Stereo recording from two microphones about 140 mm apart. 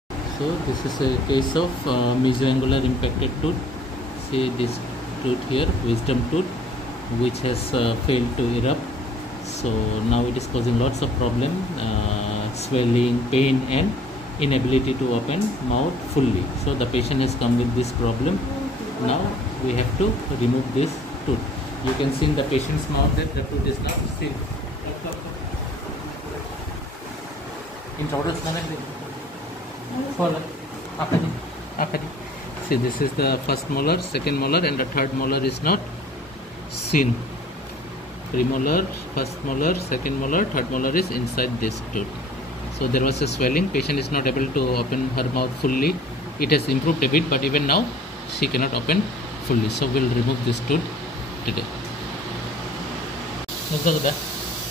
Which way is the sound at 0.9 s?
30° left (ahead or behind).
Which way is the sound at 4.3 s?
45° left (ahead or behind).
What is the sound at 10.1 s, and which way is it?
Speech, 50° left (ahead or behind).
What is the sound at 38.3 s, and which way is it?
Speech, 90° left.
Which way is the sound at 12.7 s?
45° left (ahead or behind).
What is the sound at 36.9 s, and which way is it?
Speech, 75° left (ahead or behind).